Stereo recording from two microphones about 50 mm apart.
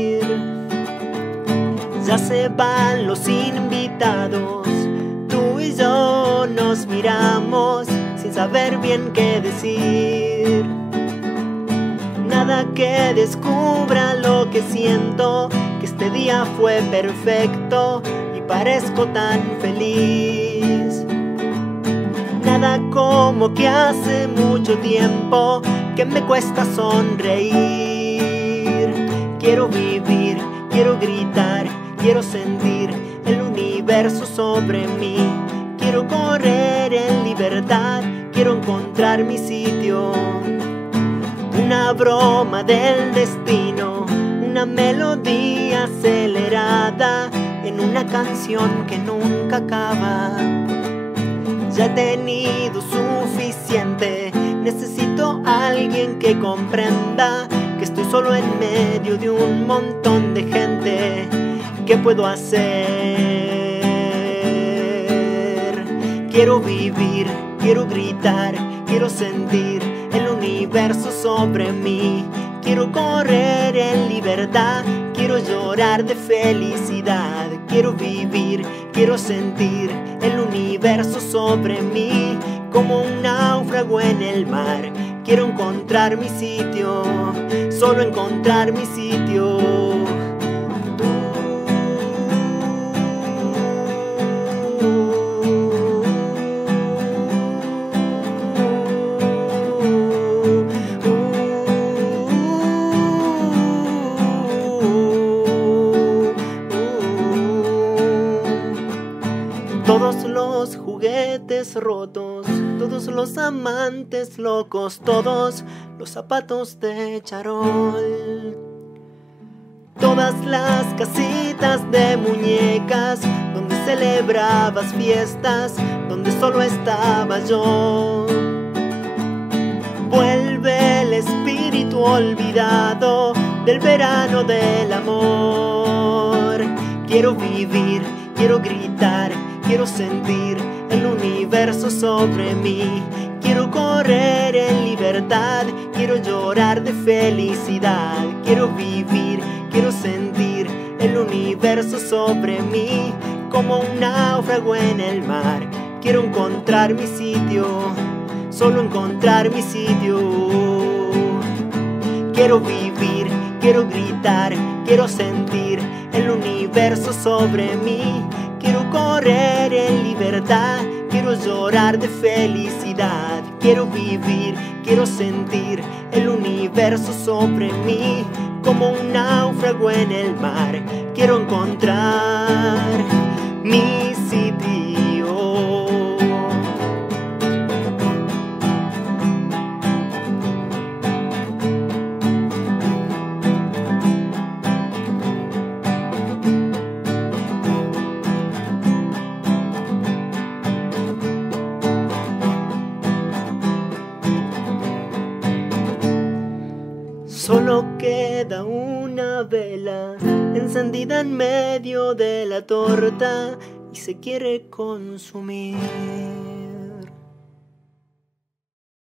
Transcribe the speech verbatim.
Ya se van los invitados, tú y yo nos miramos sin saber bien qué decir. Nada que descubra lo que siento, que este día fue perfecto y parezco tan feliz. Nada como que hace mucho tiempo que me cuesta sonreír. Quiero vivir, quiero gritar, quiero sentir el universo sobre mí. Quiero correr en libertad, quiero encontrar mi sitio. Una broma del destino, una melodía acelerada en una canción que nunca acaba. Ya he tenido suficiente, necesito a alguien que comprenda que estoy solo en medio de un montón de gente. ¿Qué puedo hacer? Quiero vivir, quiero gritar, quiero sentir el universo sobre mí. Quiero correr en libertad, quiero llorar de felicidad. Quiero vivir, quiero sentir el universo sobre mí. Como un náufrago en el mar, quiero encontrar mi sitio, solo encontrar mi sitio. Todos los juguetes rotos, todos los amantes locos, todos los zapatos de charol, todas las casitas de muñecas donde celebrabas fiestas, donde solo estaba yo. Vuelve el espíritu olvidado del verano del amor. Quiero vivir, quiero gritar, quiero sentir el universo sobre mí. Quiero correr en libertad, quiero llorar de felicidad. Quiero vivir, quiero sentir el universo sobre mí. Como un náufrago en el mar, quiero encontrar mi sitio, solo encontrar mi sitio. Quiero vivir, quiero gritar, quiero sentir el universo sobre mí. Quiero correr en libertad, quiero llorar de felicidad. Quiero vivir, quiero sentir el universo sobre mí. Como un náufrago en el mar, quiero encontrar mi sitio. Solo queda una vela encendida en medio de la torta y se quiere consumir.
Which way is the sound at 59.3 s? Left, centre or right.
Centre.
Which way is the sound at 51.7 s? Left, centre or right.
Centre.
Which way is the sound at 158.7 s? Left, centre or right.
Centre.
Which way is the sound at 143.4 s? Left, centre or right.
Centre.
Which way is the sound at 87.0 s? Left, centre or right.
Centre.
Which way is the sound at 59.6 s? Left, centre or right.
Centre.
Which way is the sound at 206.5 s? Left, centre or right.
Centre.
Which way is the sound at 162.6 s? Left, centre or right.
Centre.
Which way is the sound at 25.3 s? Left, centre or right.
Centre.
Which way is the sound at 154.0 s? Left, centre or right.
Centre.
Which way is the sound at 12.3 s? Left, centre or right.
Centre.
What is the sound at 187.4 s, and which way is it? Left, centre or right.
Music, left.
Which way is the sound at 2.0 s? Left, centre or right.
Centre.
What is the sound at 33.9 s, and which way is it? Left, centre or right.
Music, centre.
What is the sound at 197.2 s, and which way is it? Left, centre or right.
Music, left.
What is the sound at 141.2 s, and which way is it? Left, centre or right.
Music, centre.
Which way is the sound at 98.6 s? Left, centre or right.
Left.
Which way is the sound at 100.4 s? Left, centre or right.
Centre.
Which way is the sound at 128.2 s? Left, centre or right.
Left.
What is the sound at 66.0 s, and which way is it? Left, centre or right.
Music, centre.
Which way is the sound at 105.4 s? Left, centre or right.
Left.